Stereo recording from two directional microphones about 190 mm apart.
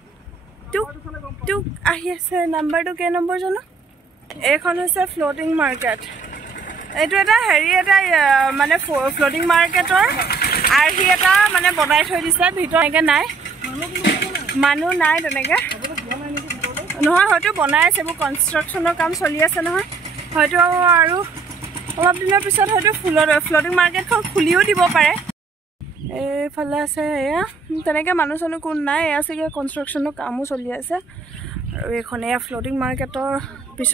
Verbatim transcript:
টুক টুক আহি আছে নাম্বাৰটো কে নম্বৰ জানো এইখন হৈছে ফ্লোটিং মাৰ্কেট এইটো এটা হেৰি এটা মানে ফ্লোটিং মাৰ্কেটৰ আৰ্হি এটা মানে বনাই থৈ দিছে ভিতৰত এনেকৈ নাই মানুহ নাই তেনেকৈ নহয় হয়তো বনাই আছে এইবোৰ কনষ্ট্ৰাকশ্যনৰ কাম চলি আছে নহয় হয়তো আৰু অলপ দিনৰ পিছত হয়তো ফুলৰ ফ্লোটিং মাৰ্কেটখন খুলিও দিব পাৰে এইফালে আছে এয়া তেনেকৈ মানুহ চানুহ কোন নাই এয়া চাগে কনষ্ট্ৰাকশ্যনৰ কামো চলি আছে আৰু এইখন এয়া ফ্লোটিং মাৰ্কেটৰ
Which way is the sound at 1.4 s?
5° left (ahead or behind).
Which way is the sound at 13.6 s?
55° left (ahead or behind).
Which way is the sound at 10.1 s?
55° left (ahead or behind).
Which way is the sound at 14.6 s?
Centre (ahead or behind).